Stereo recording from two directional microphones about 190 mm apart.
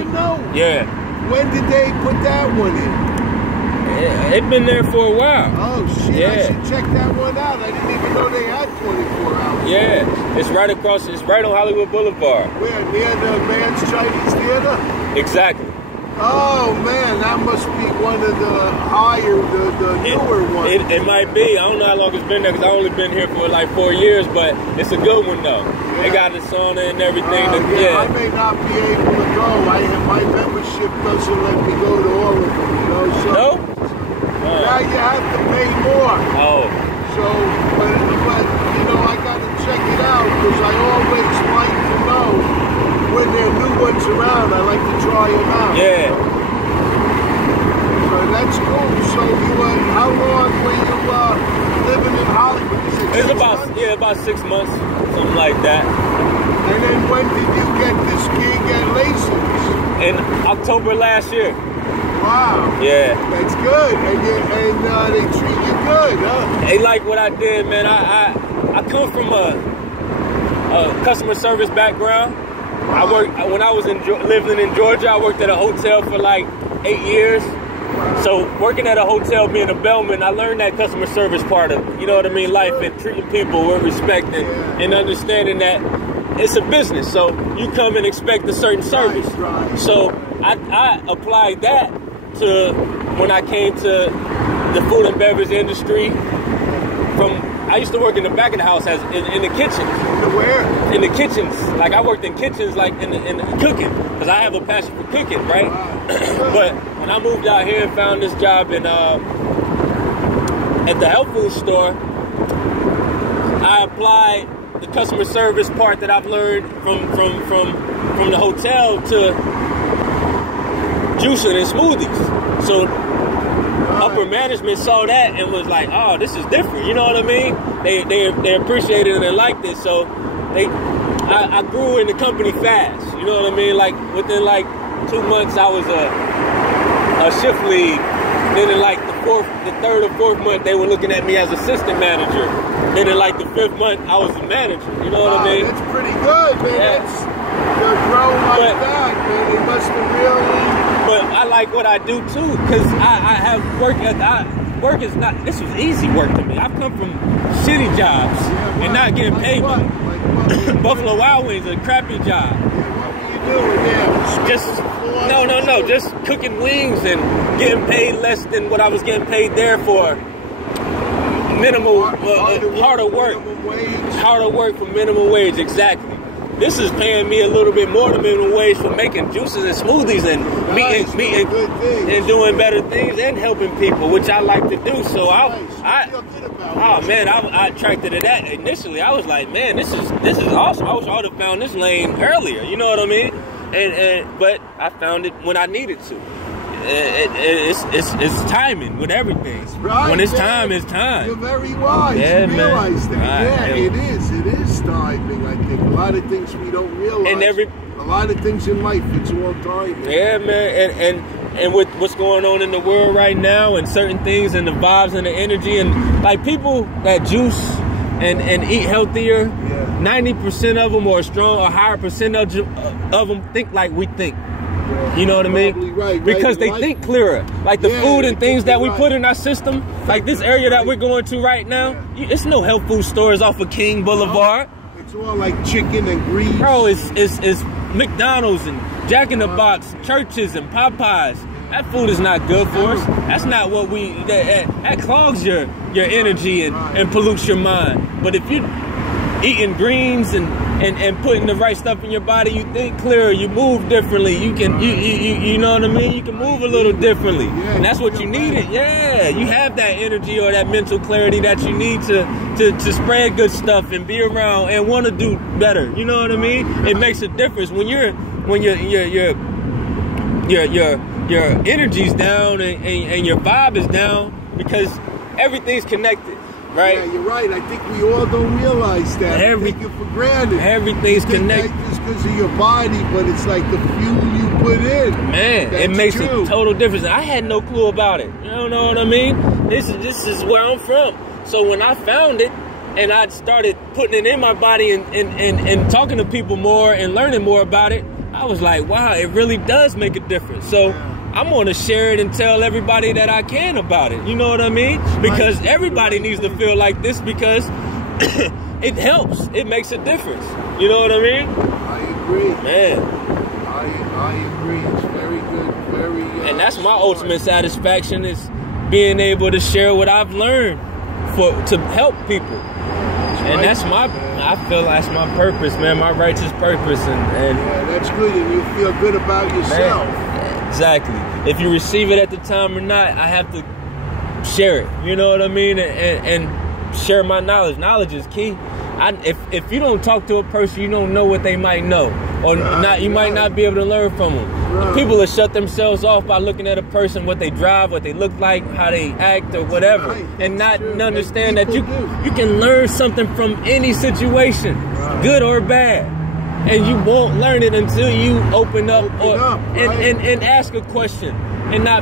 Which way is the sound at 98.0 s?
90° left.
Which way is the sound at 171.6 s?
50° left (ahead or behind).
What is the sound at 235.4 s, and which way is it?
Speech, 30° left (ahead or behind).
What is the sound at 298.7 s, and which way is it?
Speech, 45° left (ahead or behind).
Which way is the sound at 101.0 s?
70° left (ahead or behind).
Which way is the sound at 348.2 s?
75° left (ahead or behind).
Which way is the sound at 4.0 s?
35° left (ahead or behind).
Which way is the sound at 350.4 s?
75° left (ahead or behind).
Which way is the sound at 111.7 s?
40° left (ahead or behind).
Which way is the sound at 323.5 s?
40° left (ahead or behind).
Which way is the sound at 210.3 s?
90° left.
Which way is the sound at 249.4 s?
40° left (ahead or behind).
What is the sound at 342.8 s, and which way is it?
Speech, 90° left.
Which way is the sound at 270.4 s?
50° left (ahead or behind).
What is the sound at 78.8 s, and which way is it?
Speech, 55° left (ahead or behind).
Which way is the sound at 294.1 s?
45° left (ahead or behind).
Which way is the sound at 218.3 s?
40° left (ahead or behind).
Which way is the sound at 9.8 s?
90° left.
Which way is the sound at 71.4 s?
90° left.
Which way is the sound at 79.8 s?
40° left (ahead or behind).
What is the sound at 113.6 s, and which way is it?
Wind noise, 40° left (ahead or behind).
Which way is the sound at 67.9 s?
90° left.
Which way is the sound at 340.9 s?
45° left (ahead or behind).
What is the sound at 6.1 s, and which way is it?
Speech, 40° left (ahead or behind).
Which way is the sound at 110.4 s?
40° left (ahead or behind).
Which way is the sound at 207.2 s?
40° left (ahead or behind).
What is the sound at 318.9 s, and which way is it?
Speech, 40° left (ahead or behind).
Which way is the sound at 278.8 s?
25° left (ahead or behind).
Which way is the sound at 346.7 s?
40° left (ahead or behind).